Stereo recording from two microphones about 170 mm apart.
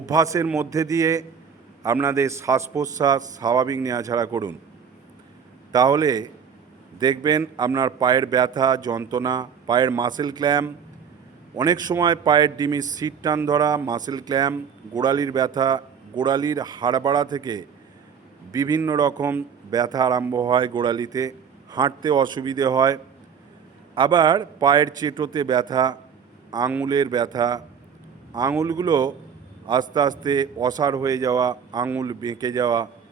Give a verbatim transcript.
অভ্যাসের মধ্যে দিয়ে আপনাদের শ্বাস প্রশ্বাস স্বাভাবিক নেওয়াঝাড়া করুন, তাহলে দেখবেন আপনার পায়ের ব্যথা যন্ত্রণা, পায়ের মাসেল ক্ল্যাম্প, অনেক সময় পায়ের ডিমির সিট টান ধরা, মাসেল ক্ল্যাম্প, গোড়ালির ব্যথা, গোড়ালির হাড়বাড়া থেকে বিভিন্ন রকম ব্যথা আরম্ভ হয়, গোড়ালিতে হাঁটতে অসুবিধে হয়, আবার পায়ের চেটোতে ব্যথা, আঙুলের ব্যথা, আঙুলগুলো আস্তে আস্তে অসাড় হয়ে যাওয়া, আঙুল বেঁকে যাওয়া,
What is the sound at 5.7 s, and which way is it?
A man's voice, 20° right (ahead or behind).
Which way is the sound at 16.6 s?
25° right (ahead or behind).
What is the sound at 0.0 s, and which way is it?
A man's voice, 20° right (ahead or behind).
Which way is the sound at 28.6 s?
20° right (ahead or behind).